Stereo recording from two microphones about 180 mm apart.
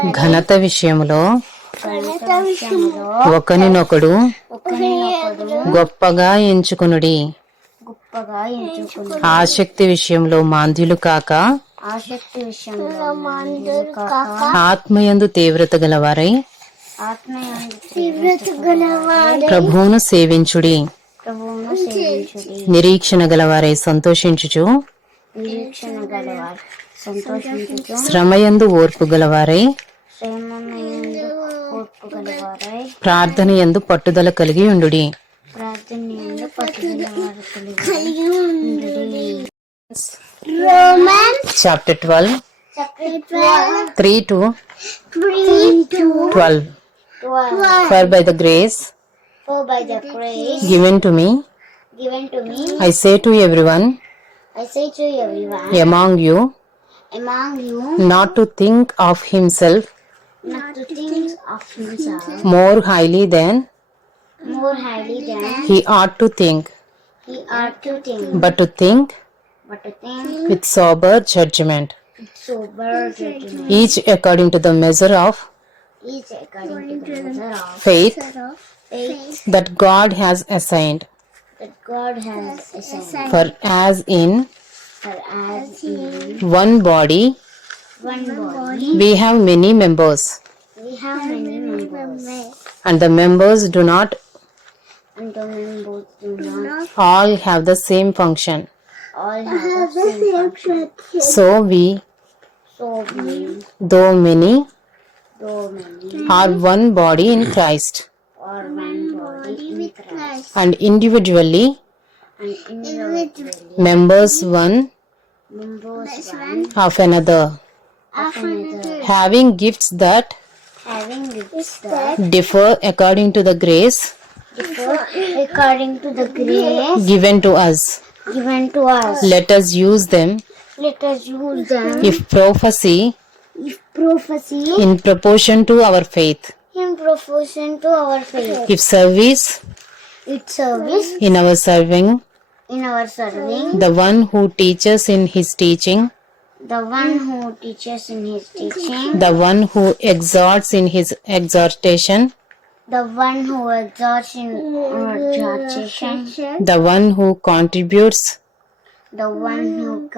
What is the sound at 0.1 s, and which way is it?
A child's voice, 5° left (ahead or behind).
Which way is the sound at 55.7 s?
15° left (ahead or behind).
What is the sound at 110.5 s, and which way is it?
A woman's voice, 25° left (ahead or behind).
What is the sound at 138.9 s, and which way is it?
A woman's voice, 35° left (ahead or behind).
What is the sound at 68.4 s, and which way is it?
Speech, 20° left (ahead or behind).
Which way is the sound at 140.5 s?
20° right (ahead or behind).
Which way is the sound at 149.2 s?
35° left (ahead or behind).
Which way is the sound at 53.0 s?
15° left (ahead or behind).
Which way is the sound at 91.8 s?
15° right (ahead or behind).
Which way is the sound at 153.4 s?
20° right (ahead or behind).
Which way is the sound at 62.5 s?
15° left (ahead or behind).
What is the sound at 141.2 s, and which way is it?
A woman's voice, 35° left (ahead or behind).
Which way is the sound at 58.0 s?
20° left (ahead or behind).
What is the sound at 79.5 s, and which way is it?
A woman's voice, 20° left (ahead or behind).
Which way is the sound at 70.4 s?
20° left (ahead or behind).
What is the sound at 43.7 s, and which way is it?
Speech, 15° right (ahead or behind).